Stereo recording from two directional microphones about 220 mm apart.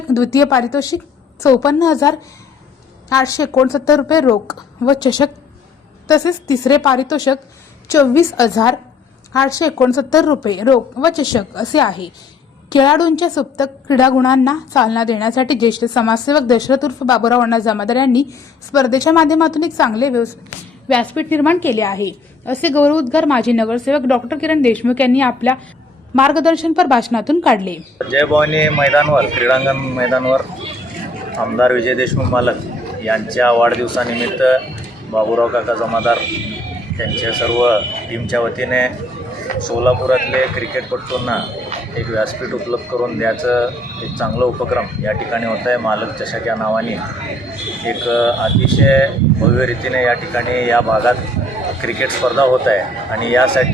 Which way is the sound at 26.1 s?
5° right (ahead or behind).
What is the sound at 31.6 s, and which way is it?
A woman's voice, 5° left (ahead or behind).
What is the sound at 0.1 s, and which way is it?
A woman's voice, 15° left (ahead or behind).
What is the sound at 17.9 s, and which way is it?
A woman's voice, 20° left (ahead or behind).